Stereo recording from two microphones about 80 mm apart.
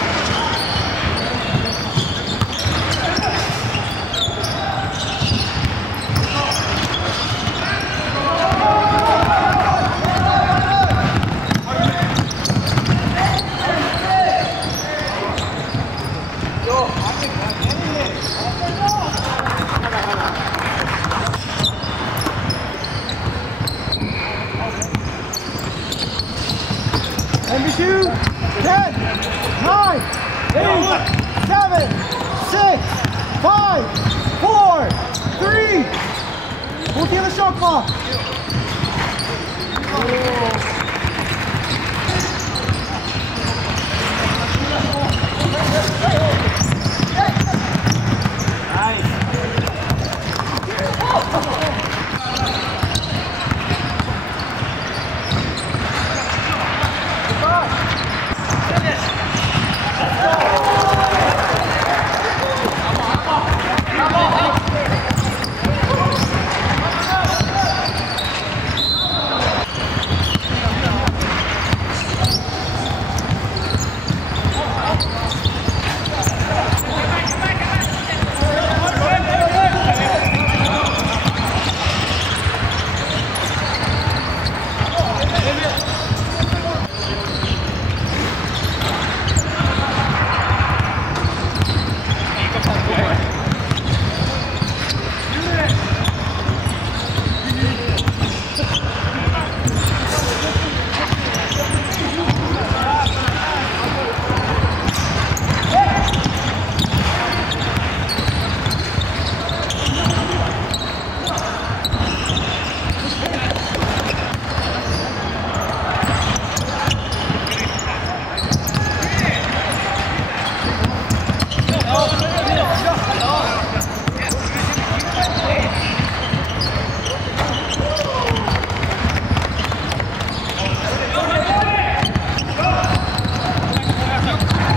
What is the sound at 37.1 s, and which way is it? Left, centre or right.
Speech, right.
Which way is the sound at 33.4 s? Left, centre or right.
Right.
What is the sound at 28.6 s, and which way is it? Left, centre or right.
Speech, right.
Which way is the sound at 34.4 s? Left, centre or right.
Right.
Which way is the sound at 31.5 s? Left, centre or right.
Right.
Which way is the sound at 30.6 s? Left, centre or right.
Right.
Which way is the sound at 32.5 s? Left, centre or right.
Right.